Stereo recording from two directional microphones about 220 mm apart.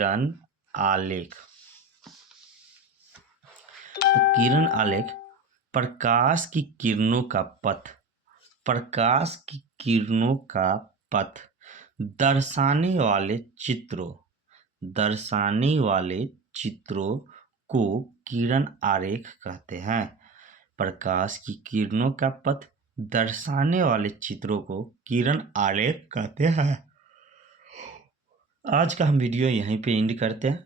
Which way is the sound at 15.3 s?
30° right (ahead or behind).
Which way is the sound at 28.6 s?
35° right (ahead or behind).